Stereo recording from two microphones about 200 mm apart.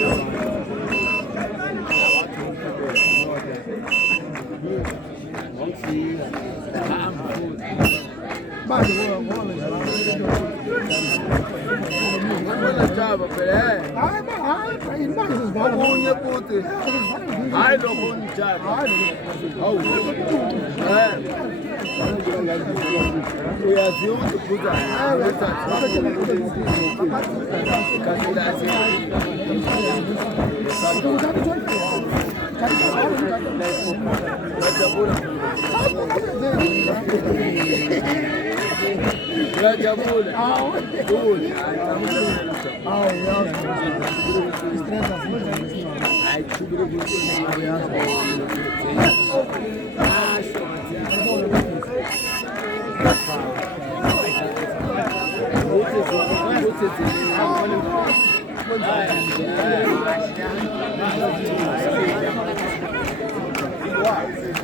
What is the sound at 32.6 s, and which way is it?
Speech, 15° left (ahead or behind).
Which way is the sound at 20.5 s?
20° left (ahead or behind).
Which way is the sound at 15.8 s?
25° left (ahead or behind).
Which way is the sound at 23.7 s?
25° left (ahead or behind).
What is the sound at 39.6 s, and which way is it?
Speech, 25° left (ahead or behind).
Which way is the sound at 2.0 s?
30° left (ahead or behind).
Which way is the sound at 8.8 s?
15° left (ahead or behind).